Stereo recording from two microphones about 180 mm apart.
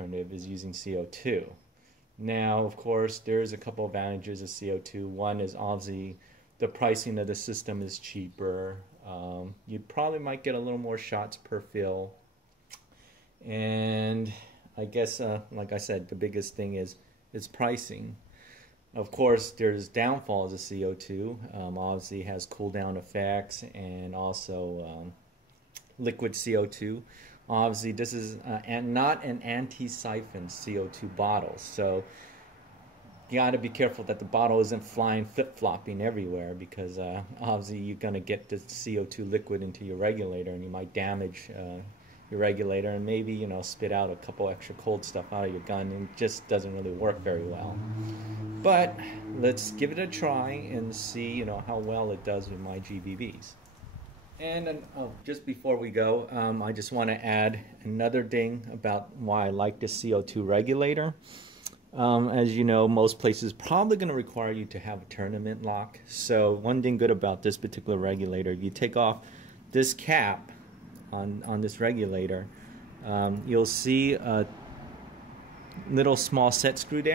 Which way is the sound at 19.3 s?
50° right (ahead or behind).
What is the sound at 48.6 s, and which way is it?
Speech, 50° right (ahead or behind).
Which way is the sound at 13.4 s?
55° right (ahead or behind).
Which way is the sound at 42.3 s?
50° right (ahead or behind).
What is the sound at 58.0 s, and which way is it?
Speech, 55° right (ahead or behind).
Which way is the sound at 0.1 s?
45° right (ahead or behind).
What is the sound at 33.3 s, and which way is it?
Speech, 50° right (ahead or behind).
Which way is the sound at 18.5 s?
55° right (ahead or behind).